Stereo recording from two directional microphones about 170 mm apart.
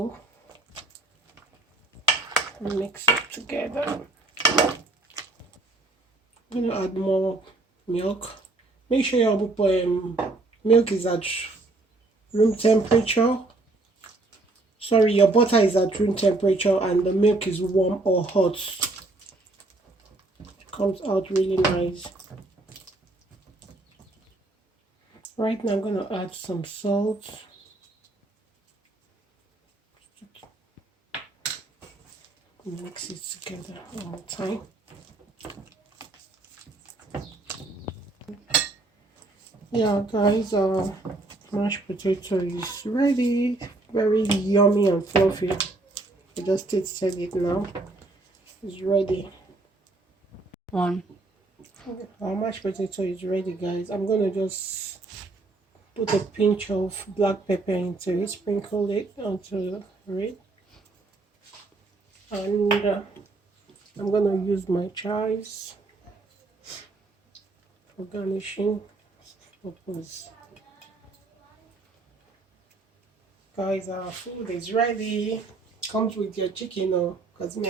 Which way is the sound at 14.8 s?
35° left (ahead or behind).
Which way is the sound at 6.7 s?
35° left (ahead or behind).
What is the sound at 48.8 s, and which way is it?
Speech, 30° left (ahead or behind).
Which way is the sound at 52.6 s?
30° left (ahead or behind).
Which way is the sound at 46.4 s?
25° left (ahead or behind).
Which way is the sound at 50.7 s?
5° left (ahead or behind).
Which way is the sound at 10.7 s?
35° left (ahead or behind).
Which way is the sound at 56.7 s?
25° left (ahead or behind).